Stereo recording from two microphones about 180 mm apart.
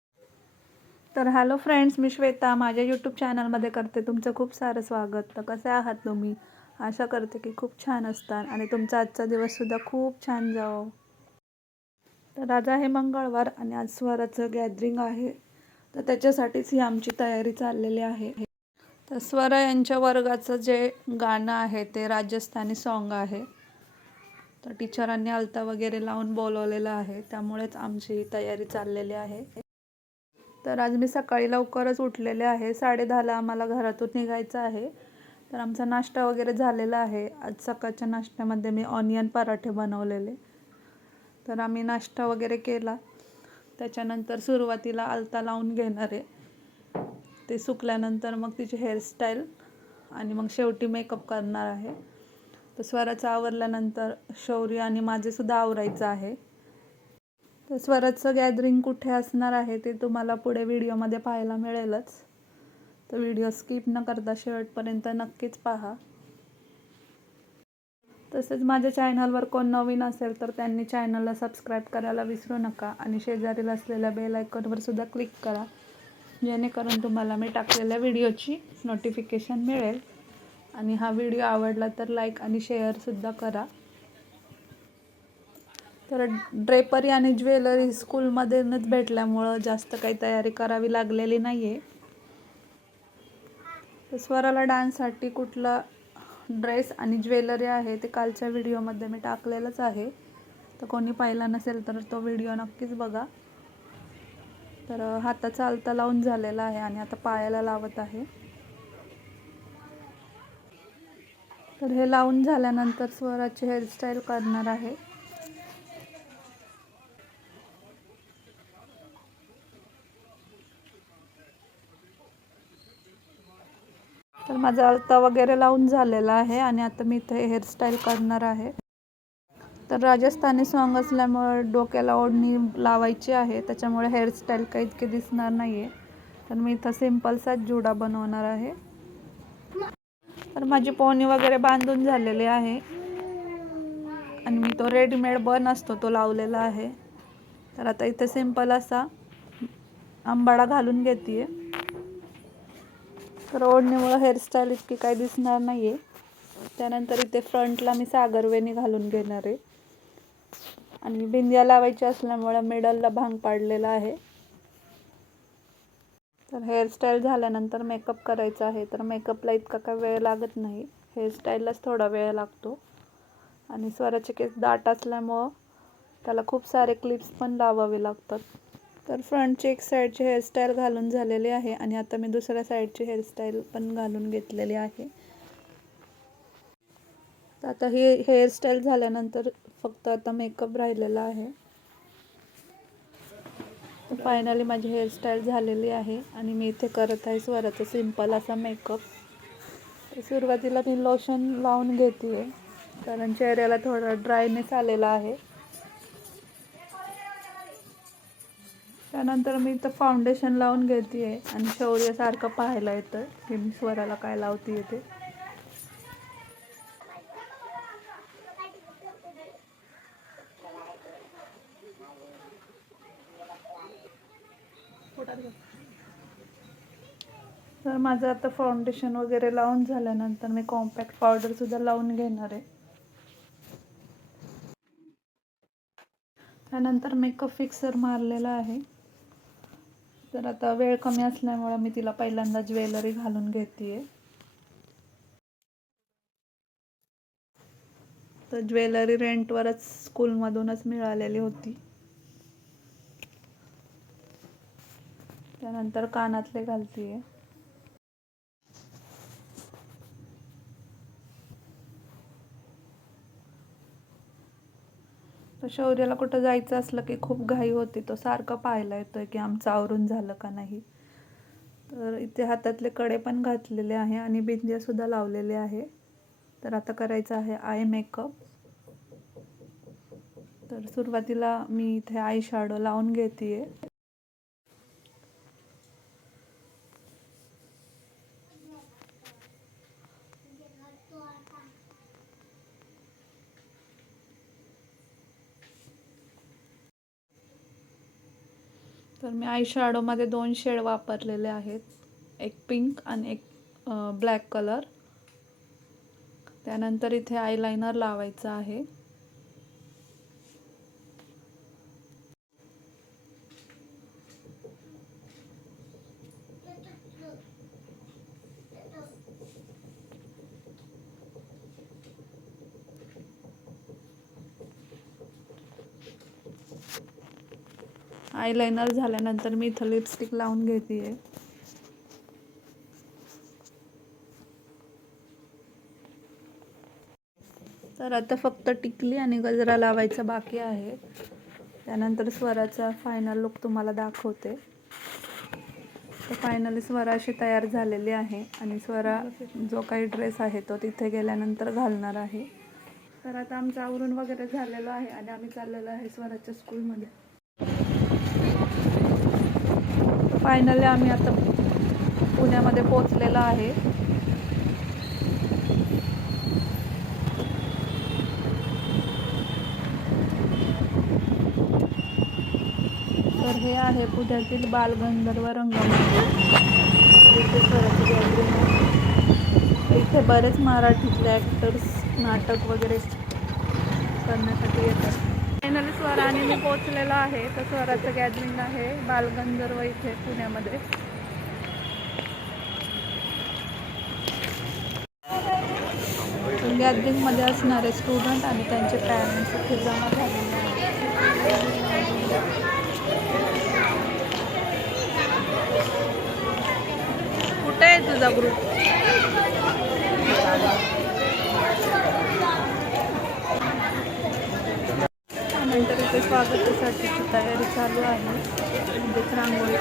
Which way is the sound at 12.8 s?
Centre (ahead or behind).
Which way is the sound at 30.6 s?
15° left (ahead or behind).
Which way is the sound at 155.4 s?
20° right (ahead or behind).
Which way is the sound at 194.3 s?
15° left (ahead or behind).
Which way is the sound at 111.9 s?
15° left (ahead or behind).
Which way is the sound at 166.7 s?
30° right (ahead or behind).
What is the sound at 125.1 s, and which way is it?
Speech, 10° left (ahead or behind).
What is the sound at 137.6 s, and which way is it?
Speech, 10° left (ahead or behind).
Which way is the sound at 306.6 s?
Centre (ahead or behind).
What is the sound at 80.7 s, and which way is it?
Speech, 10° right (ahead or behind).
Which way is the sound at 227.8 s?
Centre (ahead or behind).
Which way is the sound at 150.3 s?
5° left (ahead or behind).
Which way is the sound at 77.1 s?
5° left (ahead or behind).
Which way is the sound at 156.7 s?
10° left (ahead or behind).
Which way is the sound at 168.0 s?
10° right (ahead or behind).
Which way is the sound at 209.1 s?
10° left (ahead or behind).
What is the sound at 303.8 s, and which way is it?
A woman's voice, 5° left (ahead or behind).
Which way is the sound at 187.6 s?
15° left (ahead or behind).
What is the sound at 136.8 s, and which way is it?
Speech, 10° right (ahead or behind).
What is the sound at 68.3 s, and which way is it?
Speech, 10° left (ahead or behind).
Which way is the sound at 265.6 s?
Centre (ahead or behind).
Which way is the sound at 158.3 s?
35° right (ahead or behind).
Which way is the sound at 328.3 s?
5° left (ahead or behind).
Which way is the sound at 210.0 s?
15° left (ahead or behind).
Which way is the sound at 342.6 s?
25° left (ahead or behind).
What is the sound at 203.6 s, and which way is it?
A woman's voice, 5° right (ahead or behind).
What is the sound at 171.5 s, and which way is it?
Speech, 10° right (ahead or behind).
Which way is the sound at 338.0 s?
5° left (ahead or behind).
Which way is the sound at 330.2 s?
20° left (ahead or behind).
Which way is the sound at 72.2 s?
15° right (ahead or behind).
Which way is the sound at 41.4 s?
10° left (ahead or behind).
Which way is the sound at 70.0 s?
15° left (ahead or behind).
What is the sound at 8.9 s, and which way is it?
A woman's voice, 10° left (ahead or behind).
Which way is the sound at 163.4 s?
10° left (ahead or behind).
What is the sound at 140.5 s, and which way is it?
Speech, 15° left (ahead or behind).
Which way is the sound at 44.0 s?
10° left (ahead or behind).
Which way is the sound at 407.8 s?
Centre (ahead or behind).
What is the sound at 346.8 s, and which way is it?
Speech, 10° left (ahead or behind).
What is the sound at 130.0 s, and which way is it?
Speech, 20° left (ahead or behind).